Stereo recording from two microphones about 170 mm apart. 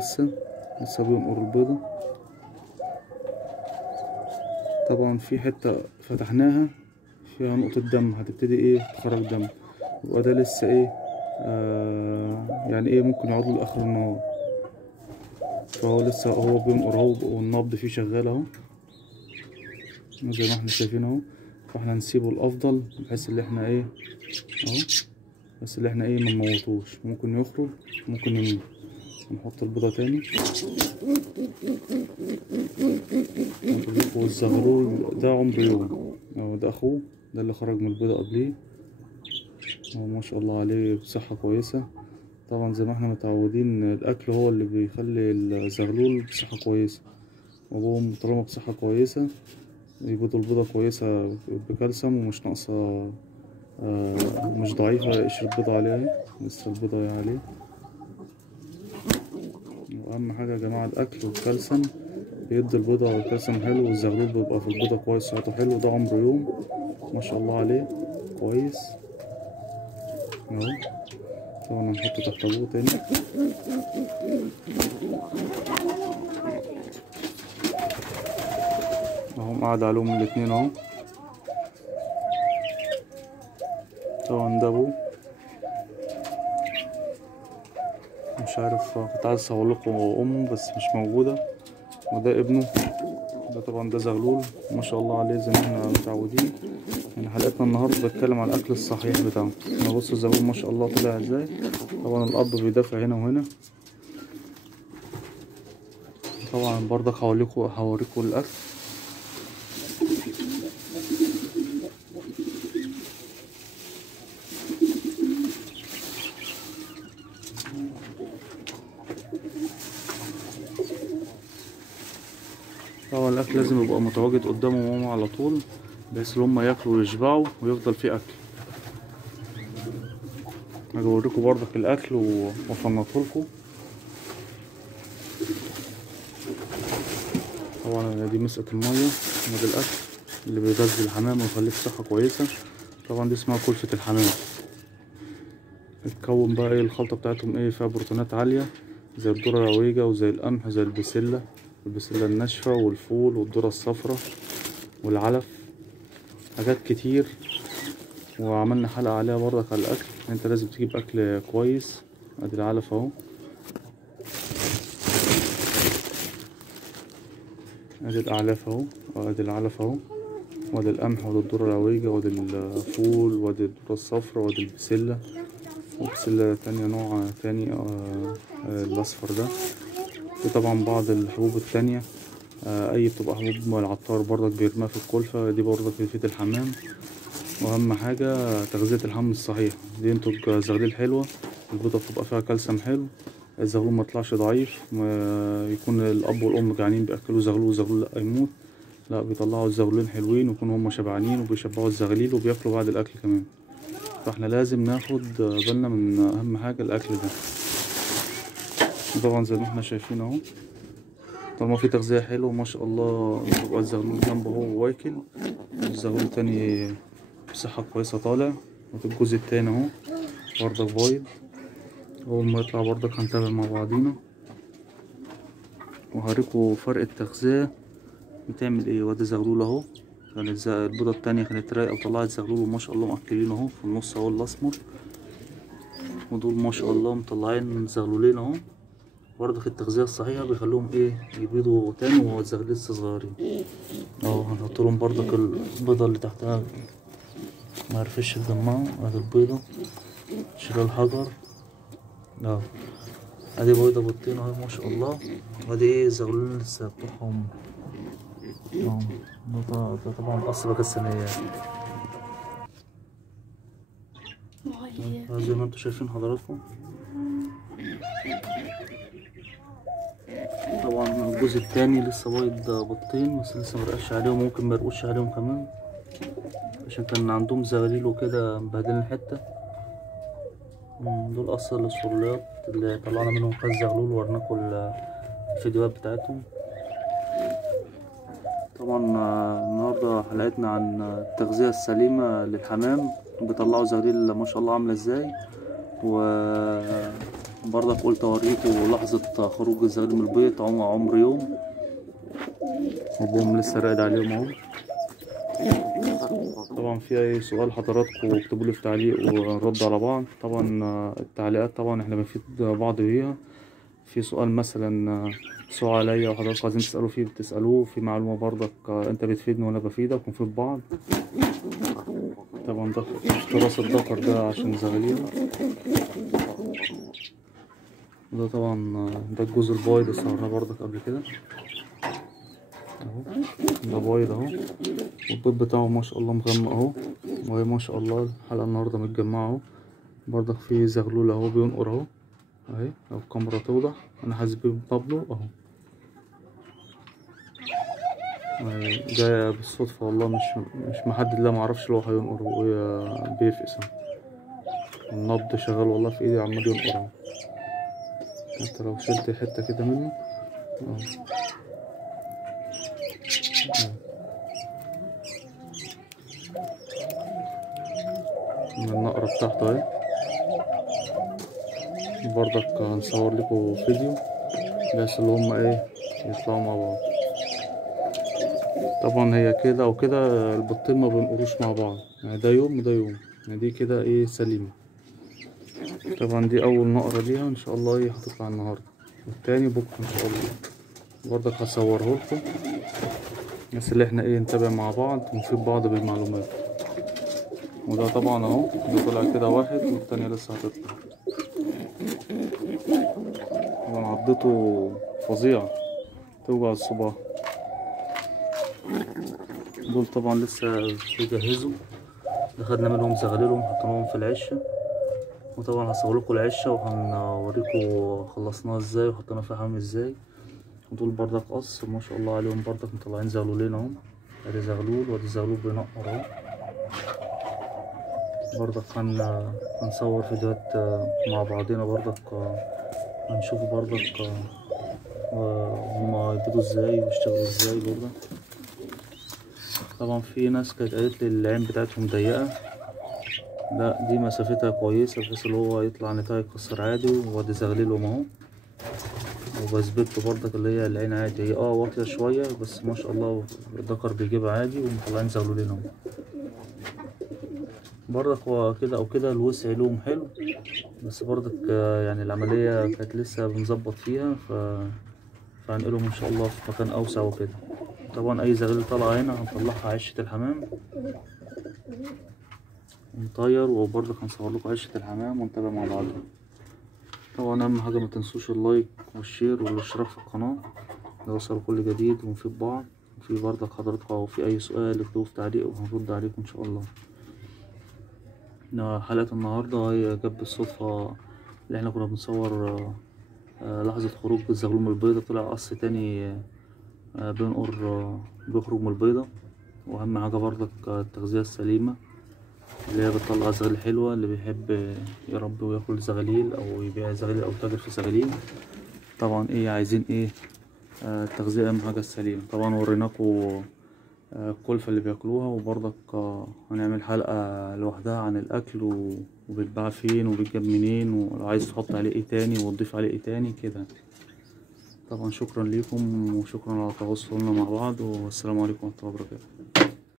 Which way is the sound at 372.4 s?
25° left (ahead or behind).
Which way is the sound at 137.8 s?
5° left (ahead or behind).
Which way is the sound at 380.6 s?
30° left (ahead or behind).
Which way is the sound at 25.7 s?
55° left (ahead or behind).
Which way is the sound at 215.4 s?
20° left (ahead or behind).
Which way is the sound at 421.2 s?
5° left (ahead or behind).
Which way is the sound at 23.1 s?
55° left (ahead or behind).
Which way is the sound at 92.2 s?
Centre (ahead or behind).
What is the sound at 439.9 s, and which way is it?
Speech, 5° left (ahead or behind).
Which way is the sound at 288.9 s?
15° left (ahead or behind).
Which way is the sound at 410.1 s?
10° left (ahead or behind).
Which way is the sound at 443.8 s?
5° left (ahead or behind).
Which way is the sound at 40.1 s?
65° left (ahead or behind).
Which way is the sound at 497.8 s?
5° left (ahead or behind).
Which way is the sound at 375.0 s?
25° left (ahead or behind).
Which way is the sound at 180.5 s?
10° left (ahead or behind).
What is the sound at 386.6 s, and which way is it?
Speech, 15° right (ahead or behind).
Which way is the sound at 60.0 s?
75° left (ahead or behind).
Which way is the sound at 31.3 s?
25° right (ahead or behind).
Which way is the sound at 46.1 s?
50° left (ahead or behind).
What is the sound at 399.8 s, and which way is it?
Speech, 10° left (ahead or behind).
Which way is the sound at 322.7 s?
10° left (ahead or behind).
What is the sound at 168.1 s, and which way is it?
Speech, 10° left (ahead or behind).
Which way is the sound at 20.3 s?
55° left (ahead or behind).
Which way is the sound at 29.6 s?
60° left (ahead or behind).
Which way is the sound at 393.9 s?
Centre (ahead or behind).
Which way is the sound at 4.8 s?
65° left (ahead or behind).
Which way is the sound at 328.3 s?
5° left (ahead or behind).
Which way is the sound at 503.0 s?
5° left (ahead or behind).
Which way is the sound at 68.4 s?
60° left (ahead or behind).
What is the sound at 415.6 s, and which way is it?
Speech, 15° left (ahead or behind).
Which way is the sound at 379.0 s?
Centre (ahead or behind).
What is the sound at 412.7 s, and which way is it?
Speech, 5° left (ahead or behind).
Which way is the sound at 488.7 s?
Centre (ahead or behind).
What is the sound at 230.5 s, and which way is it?
Speech, 5° left (ahead or behind).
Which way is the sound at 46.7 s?
65° left (ahead or behind).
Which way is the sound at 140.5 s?
5° left (ahead or behind).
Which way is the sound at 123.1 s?
10° left (ahead or behind).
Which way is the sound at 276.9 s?
5° left (ahead or behind).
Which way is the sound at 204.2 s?
10° left (ahead or behind).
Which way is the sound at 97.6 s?
5° left (ahead or behind).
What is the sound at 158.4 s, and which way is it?
Speech, 5° left (ahead or behind).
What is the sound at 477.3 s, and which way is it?
Speech, 10° left (ahead or behind).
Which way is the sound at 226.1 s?
10° left (ahead or behind).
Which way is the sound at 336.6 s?
35° left (ahead or behind).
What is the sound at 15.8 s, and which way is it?
Speech, 70° left (ahead or behind).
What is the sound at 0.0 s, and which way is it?
Speech, 65° left (ahead or behind).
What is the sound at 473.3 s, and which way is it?
Speech, 5° left (ahead or behind).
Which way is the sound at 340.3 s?
25° left (ahead or behind).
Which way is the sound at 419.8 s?
25° left (ahead or behind).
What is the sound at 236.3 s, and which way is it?
Speech, 5° left (ahead or behind).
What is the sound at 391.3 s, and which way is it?
Speech, 30° left (ahead or behind).